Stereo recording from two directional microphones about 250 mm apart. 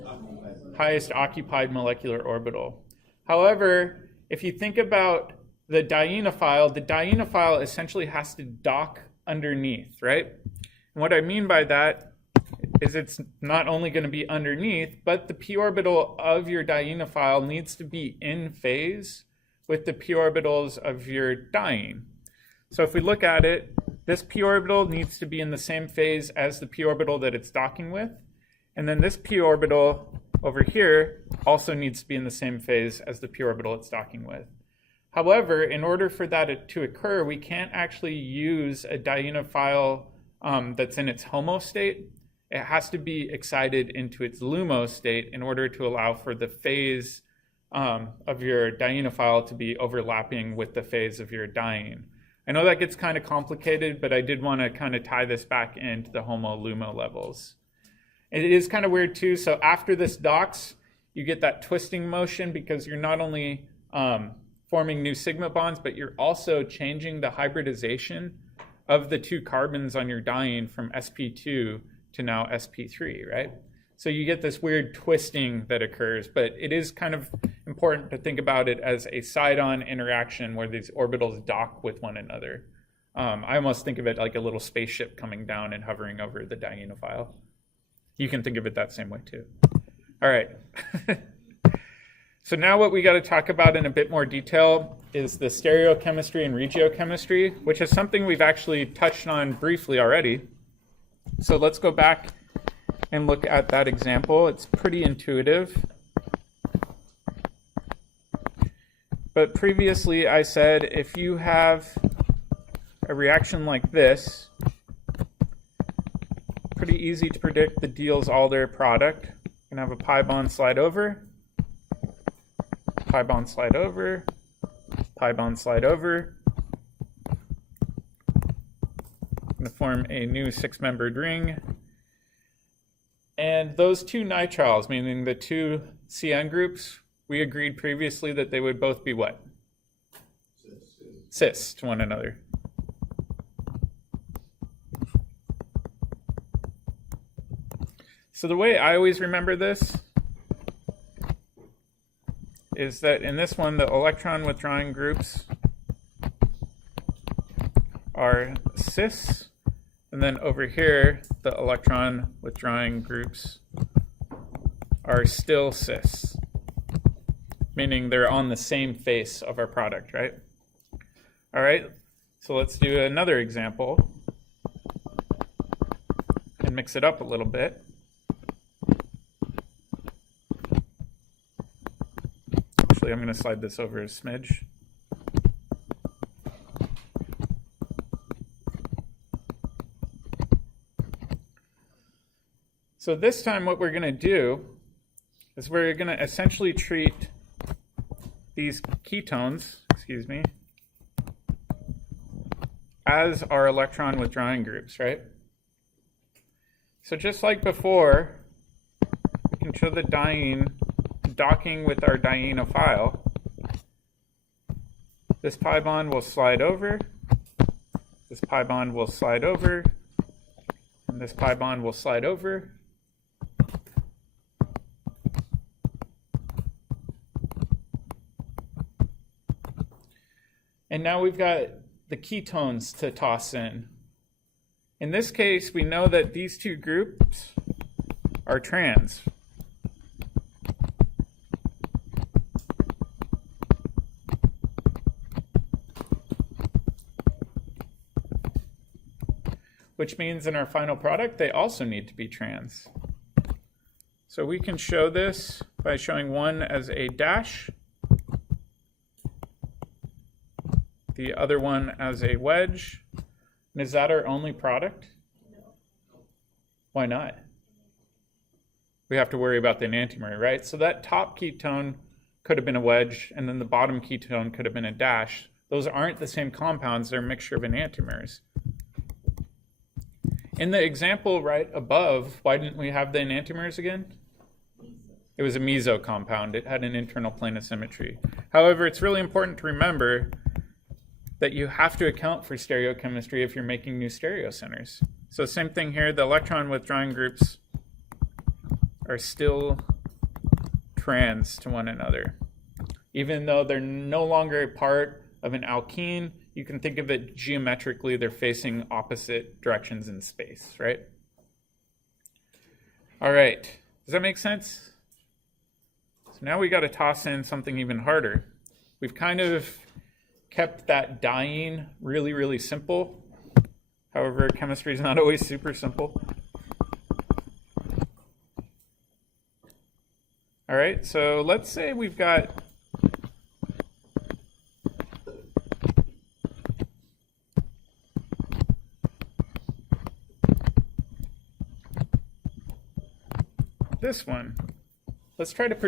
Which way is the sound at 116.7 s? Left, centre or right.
Centre.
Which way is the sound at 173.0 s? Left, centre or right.
Centre.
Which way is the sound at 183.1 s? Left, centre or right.
Centre.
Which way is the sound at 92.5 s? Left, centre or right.
Centre.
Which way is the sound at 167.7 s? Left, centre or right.
Centre.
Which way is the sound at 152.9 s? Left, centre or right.
Centre.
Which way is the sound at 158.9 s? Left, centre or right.
Centre.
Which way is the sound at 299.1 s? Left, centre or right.
Centre.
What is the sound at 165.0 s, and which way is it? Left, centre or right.
Speech, centre.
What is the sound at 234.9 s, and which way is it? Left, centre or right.
Speech, centre.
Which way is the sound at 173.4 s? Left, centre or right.
Centre.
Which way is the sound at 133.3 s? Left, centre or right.
Centre.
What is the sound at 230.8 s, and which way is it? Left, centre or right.
Speech, centre.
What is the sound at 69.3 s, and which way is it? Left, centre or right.
Speech, centre.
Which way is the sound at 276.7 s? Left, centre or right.
Centre.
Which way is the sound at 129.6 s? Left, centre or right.
Centre.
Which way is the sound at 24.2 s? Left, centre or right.
Centre.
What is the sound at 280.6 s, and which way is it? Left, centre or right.
Speech, centre.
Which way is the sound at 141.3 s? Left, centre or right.
Centre.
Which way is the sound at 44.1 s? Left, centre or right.
Centre.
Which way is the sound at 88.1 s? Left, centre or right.
Centre.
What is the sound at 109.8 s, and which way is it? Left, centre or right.
Speech, centre.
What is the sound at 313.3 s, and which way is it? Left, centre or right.
Speech, centre.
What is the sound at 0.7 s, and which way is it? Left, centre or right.
Speech, centre.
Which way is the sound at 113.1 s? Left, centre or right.
Centre.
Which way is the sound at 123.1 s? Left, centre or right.
Centre.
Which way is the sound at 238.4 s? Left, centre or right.
Centre.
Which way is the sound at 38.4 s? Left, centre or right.
Centre.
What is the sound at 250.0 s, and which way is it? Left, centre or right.
Speech, centre.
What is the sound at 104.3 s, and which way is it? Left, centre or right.
Speech, centre.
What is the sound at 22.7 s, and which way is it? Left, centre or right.
Speech, centre.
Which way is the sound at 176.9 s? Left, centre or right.
Centre.